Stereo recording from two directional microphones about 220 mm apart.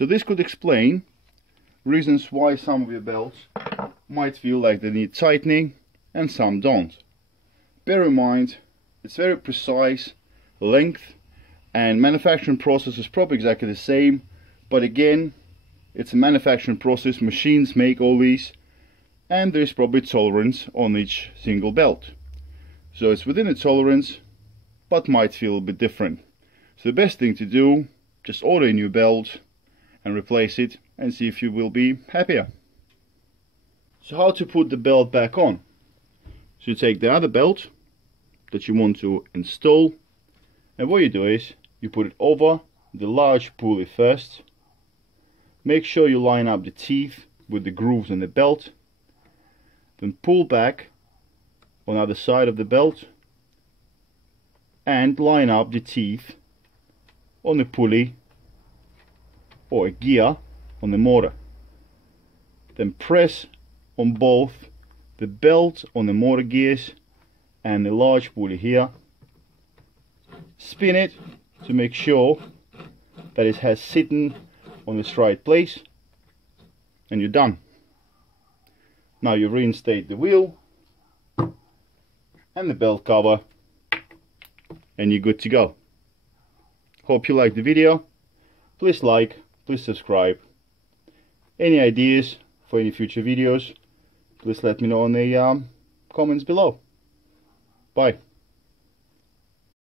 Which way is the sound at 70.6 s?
35° right (ahead or behind).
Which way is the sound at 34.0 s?
35° right (ahead or behind).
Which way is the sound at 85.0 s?
40° right (ahead or behind).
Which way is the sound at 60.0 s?
35° right (ahead or behind).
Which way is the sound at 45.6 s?
30° right (ahead or behind).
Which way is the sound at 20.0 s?
45° right (ahead or behind).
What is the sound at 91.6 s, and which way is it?
Speech, 35° right (ahead or behind).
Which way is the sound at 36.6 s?
35° right (ahead or behind).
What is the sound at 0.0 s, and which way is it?
Speech, 45° right (ahead or behind).